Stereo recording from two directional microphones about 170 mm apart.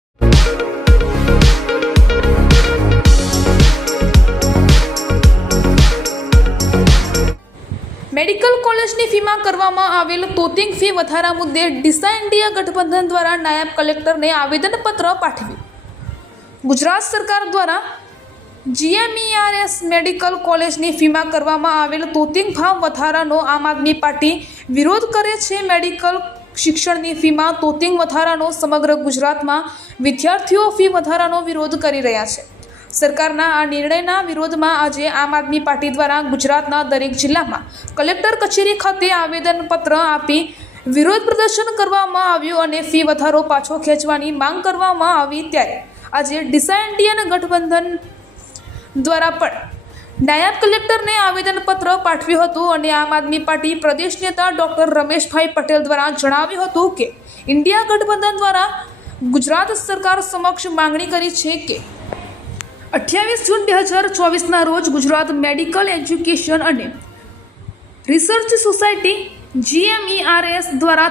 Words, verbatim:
Medical કોલેજની ફીમાં કરવામાં આવેલ તોતિંગ ફી વધારા મુદ્દે ડીસા ઇન્ડિયા ગઠબંધન દ્વારા નાયબ કલેક્ટરને આવેદનપત્ર પાઠવ્યું. ગુજરાત સરકાર દ્વારા જીએમઈઆરએસ મેડિકલ કોલેજની ફીમાં કરવામાં આવેલ તોતિંગ ભાવ વધારાનો આમ આદમી પાર્ટી વિરોધ કરે છે. મેડિકલ શિક્ષણની ફીમાં તોતિંગ વધારાનો સમગ્ર ગુજરાતમાં વિદ્યાર્થીઓ ફી વધારાનો વિરોધ કરી રહ્યા છે. સરકારના આ નિર્ણયના વિરોધમાં આજે આમ આદમી પાર્ટી દ્વારા ગુજરાતના દરેક જિલ્લામાં કલેક્ટર કચેરી ખાતે આવેદનપત્ર આપી વિરોધ પ્રદર્શન કરવામાં આવ્યું અને ફી વધારો પાછો ખેંચવાની માંગ કરવામાં આવી. ત્યારે આજે ડીસા ઇન્ડિયન ગઠબંધન દ્વારા પણ નાયબ કલેક્ટરને આવેદનપત્ર પાઠવ્યું હતું અને આમ આદમી પાર્ટી પ્રદેશ નેતા ડૉક્ટર રમેશભાઈ પટેલ દ્વારા જણાવ્યું હતું કે ઇન્ડિયા ગઠબંધન દ્વારા ગુજરાત સરકાર સમક્ષ માંગણી કરી છે કે અઠ્યાવીસ જૂન બે હજાર ચોવીસના રોજ ગુજરાત મેડિકલ એજ્યુકેશન અને રિસર્ચ સોસાયટી જીએમઈઆરએસ દ્વારા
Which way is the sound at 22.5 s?
5° left (ahead or behind).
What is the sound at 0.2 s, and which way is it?
Music, centre (ahead or behind).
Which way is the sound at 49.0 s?
5° left (ahead or behind).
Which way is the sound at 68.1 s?
15° left (ahead or behind).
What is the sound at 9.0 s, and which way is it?
A woman's voice, centre (ahead or behind).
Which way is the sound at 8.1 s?
Centre (ahead or behind).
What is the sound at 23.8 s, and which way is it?
A woman's voice, 5° left (ahead or behind).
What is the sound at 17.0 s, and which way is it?
A woman's voice, 15° right (ahead or behind).